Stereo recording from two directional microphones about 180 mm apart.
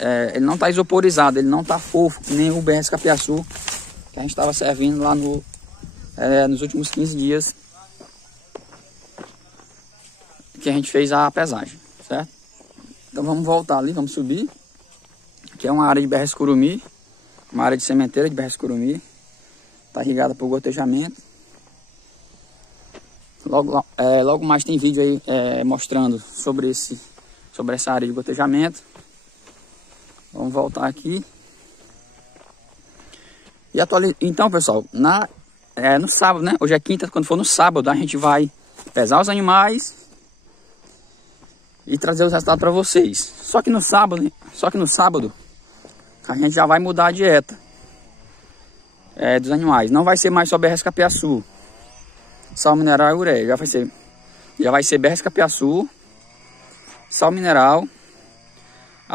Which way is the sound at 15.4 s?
10° right (ahead or behind).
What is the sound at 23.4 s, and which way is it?
A man's voice, 15° right (ahead or behind).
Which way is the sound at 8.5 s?
10° right (ahead or behind).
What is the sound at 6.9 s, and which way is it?
Speech, 15° right (ahead or behind).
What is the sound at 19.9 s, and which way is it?
Speech, 15° right (ahead or behind).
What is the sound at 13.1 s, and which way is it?
Speech, 15° right (ahead or behind).